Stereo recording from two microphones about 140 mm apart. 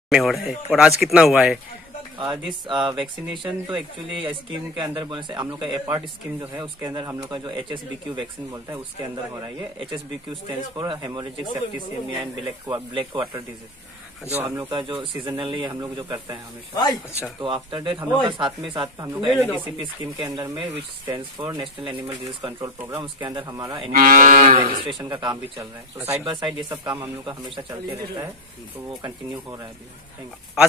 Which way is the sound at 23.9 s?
90° right.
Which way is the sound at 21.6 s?
35° right (ahead or behind).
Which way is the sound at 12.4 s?
25° right (ahead or behind).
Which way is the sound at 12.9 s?
40° right (ahead or behind).